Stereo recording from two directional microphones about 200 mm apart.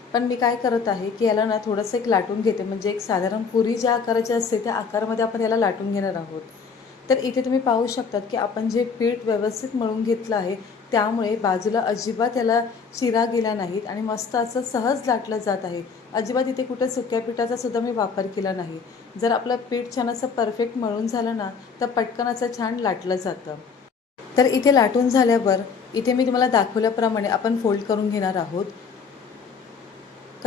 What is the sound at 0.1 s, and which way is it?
A woman's voice, 20° left (ahead or behind).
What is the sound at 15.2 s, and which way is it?
A woman's voice, 15° left (ahead or behind).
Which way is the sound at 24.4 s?
20° left (ahead or behind).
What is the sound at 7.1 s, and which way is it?
A woman's voice, 20° left (ahead or behind).